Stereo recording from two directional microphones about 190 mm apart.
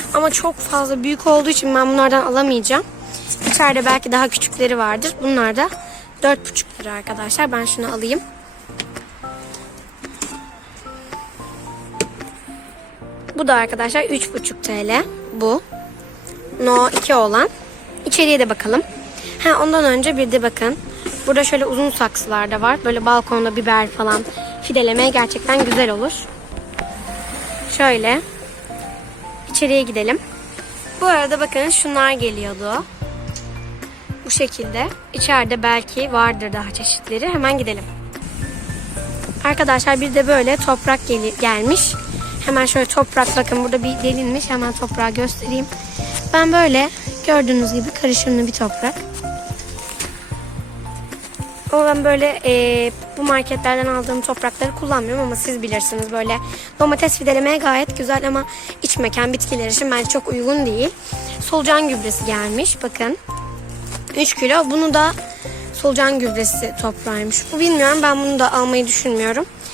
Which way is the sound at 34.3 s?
Centre (ahead or behind).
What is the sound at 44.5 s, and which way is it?
A woman's voice, 15° left (ahead or behind).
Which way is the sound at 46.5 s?
Centre (ahead or behind).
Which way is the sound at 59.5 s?
10° left (ahead or behind).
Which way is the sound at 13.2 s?
Centre (ahead or behind).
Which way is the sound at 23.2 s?
10° left (ahead or behind).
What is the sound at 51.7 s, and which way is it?
Speech, 5° right (ahead or behind).